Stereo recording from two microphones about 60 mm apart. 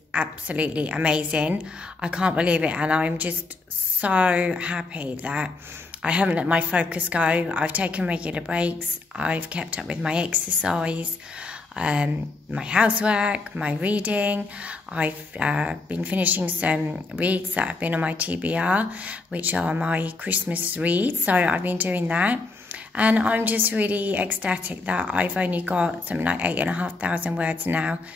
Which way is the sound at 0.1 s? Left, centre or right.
Right.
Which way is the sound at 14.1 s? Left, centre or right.
Right.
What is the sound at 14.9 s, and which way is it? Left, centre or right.
A woman's voice, right.